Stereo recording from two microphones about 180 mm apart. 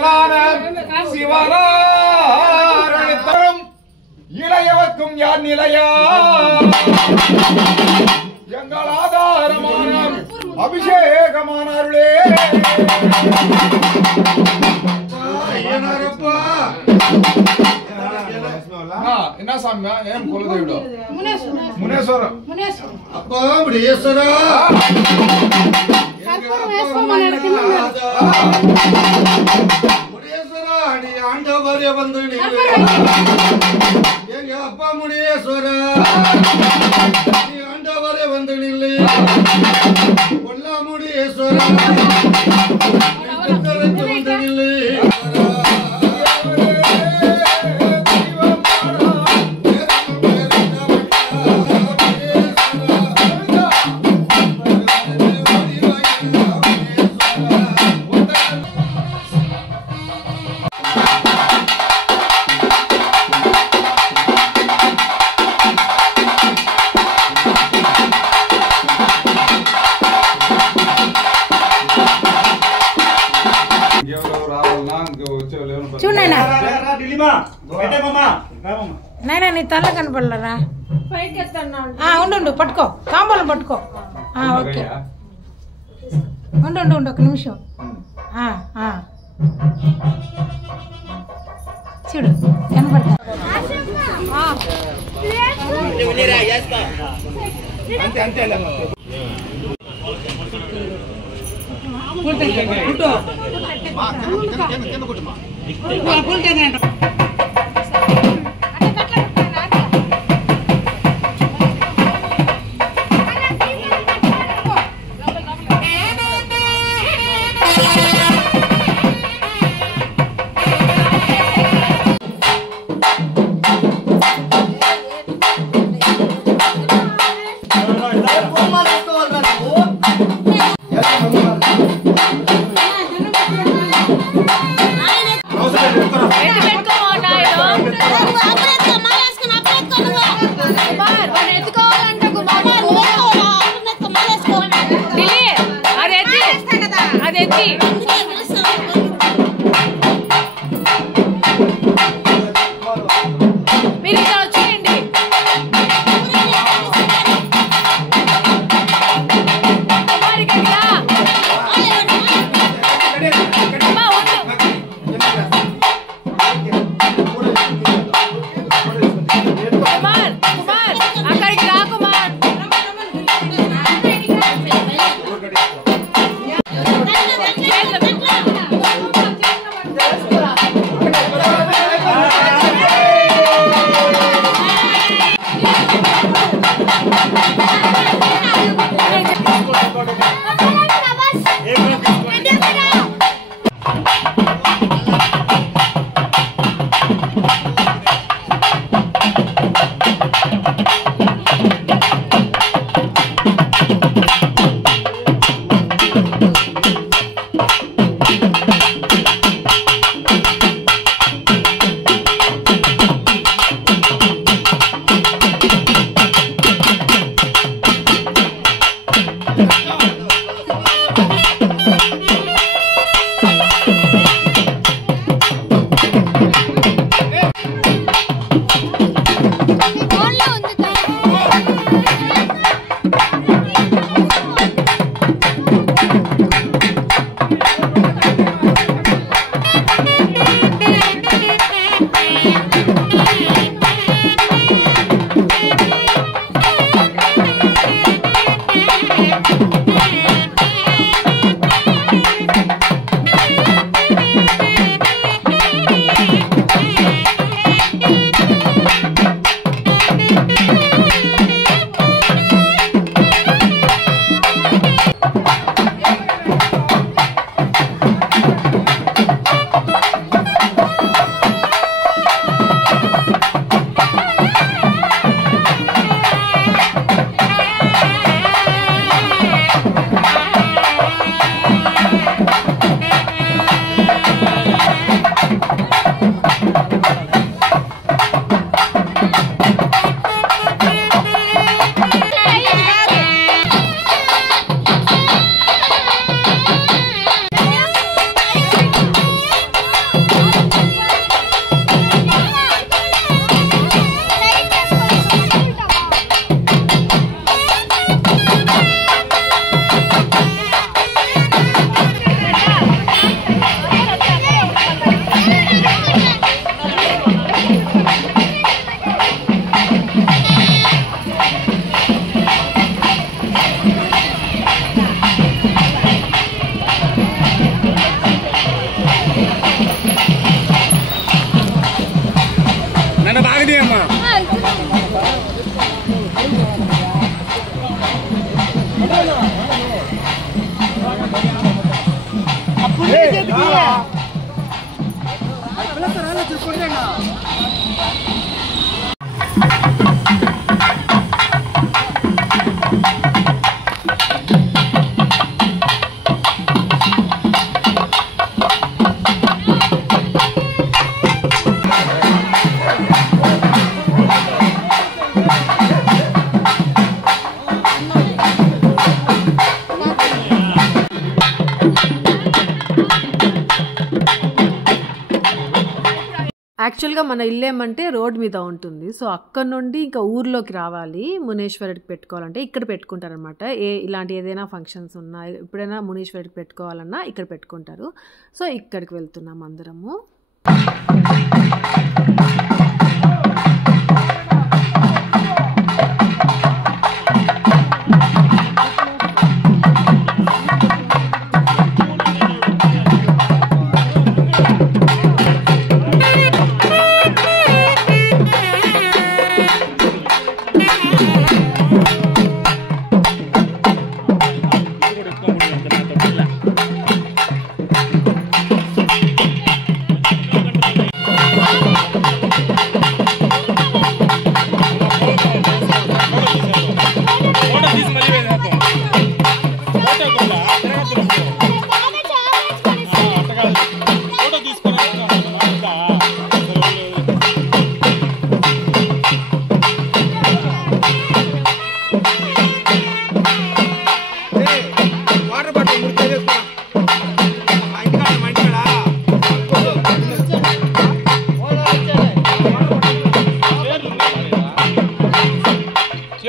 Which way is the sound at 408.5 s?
75° right (ahead or behind).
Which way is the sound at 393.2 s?
Centre (ahead or behind).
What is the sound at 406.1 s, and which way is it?
Music, 60° right (ahead or behind).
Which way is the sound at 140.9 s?
15° right (ahead or behind).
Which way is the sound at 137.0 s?
5° right (ahead or behind).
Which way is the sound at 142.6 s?
40° left (ahead or behind).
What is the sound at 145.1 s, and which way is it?
Music, 5° right (ahead or behind).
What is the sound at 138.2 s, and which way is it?
Music, 20° left (ahead or behind).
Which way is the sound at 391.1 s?
5° left (ahead or behind).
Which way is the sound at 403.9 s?
45° right (ahead or behind).